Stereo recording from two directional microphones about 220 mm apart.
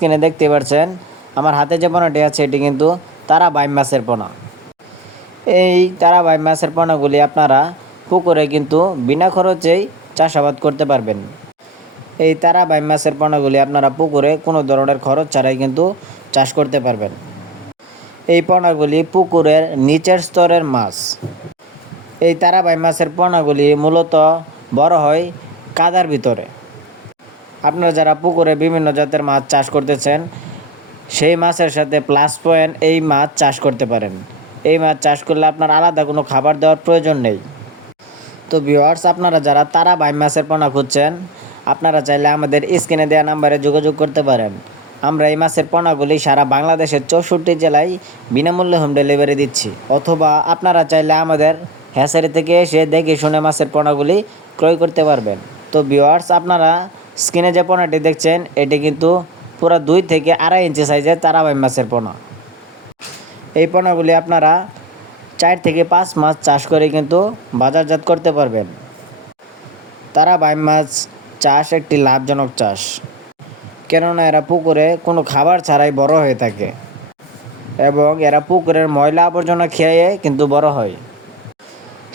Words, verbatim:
স্ক্রিনে দেখতে পাচ্ছেন আমার হাতে যে পণ্যটি আছে এটি কিন্তু তারা বাইম মাছের পোনা। এই তারা বাইম মাছের পোনাগুলি আপনারা পুকুরে কিন্তু বিনা খরচেই চাষাবাদ করতে পারবেন। এই তারা বাইম মাছের পোনাগুলি আপনারা পুকুরে কোনো ধরনের খরচ ছাড়াই কিন্তু চাষ করতে পারবেন। এই পোনাগুলি পুকুরের নিচের স্তরের মাছ। এই তারা বাইম মাছের পোনাগুলি মূলত বড় হয় কাদার ভিতরে। আপনারা যারা পুকুরে বিভিন্ন জাতের মাছ চাষ করতেছেন সেই মাছের সাথে প্লাস পয়েন্ট এই মাছ চাষ করতে পারেন। এই মাছ চাষ করলে আপনার আলাদা কোনো খাবার দেওয়ার প্রয়োজন নেই। তো ভিউয়ার্স, আপনারা যারা তারা বাইম মাছের পোনা খুঁজছেন আপনারা চাইলে আমাদের স্ক্রিনে দেওয়া নাম্বারে যোগাযোগ করতে পারেন। আমরা এই মাছের পোনাগুলি সারা বাংলাদেশের চৌষট্টি জেলায় বিনামূল্যে হোম ডেলিভারি দিচ্ছি, অথবা আপনারা চাইলে আমাদের হ্যাচারি থেকে এসে দেখে শুনে মাছের পোনাগুলি ক্রয় করতে পারবেন। তো ভিউয়ার্স, আপনারা স্ক্রিনে যে পোনাটি দেখছেন এটি কিন্তু পুরো দুই থেকে আড়াই ইঞ্চি সাইজের তারা বাইম মাছের পোনা। এই পোনাগুলি আপনারা চার থেকে পাঁচ মাস চাষ করে কিন্তু বাজারজাত করতে পারবেন। তারা বাইম মাছ চাষ একটি লাভজনক চাষ, কেননা এরা পুকুরে কোনো খাবার ছাড়াই বড় হয়ে থাকে এবং এরা পুকুরের ময়লা আবর্জনা খেয়ে কিন্তু বড় হয়।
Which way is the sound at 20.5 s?
35° right (ahead or behind).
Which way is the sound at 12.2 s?
35° right (ahead or behind).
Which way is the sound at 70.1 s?
35° right (ahead or behind).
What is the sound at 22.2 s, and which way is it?
Speech, 35° right (ahead or behind).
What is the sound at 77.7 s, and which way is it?
Speech, 35° right (ahead or behind).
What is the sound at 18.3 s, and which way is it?
Speech, 35° right (ahead or behind).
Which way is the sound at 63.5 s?
40° right (ahead or behind).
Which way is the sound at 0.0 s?
30° right (ahead or behind).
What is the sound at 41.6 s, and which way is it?
Speech, 35° right (ahead or behind).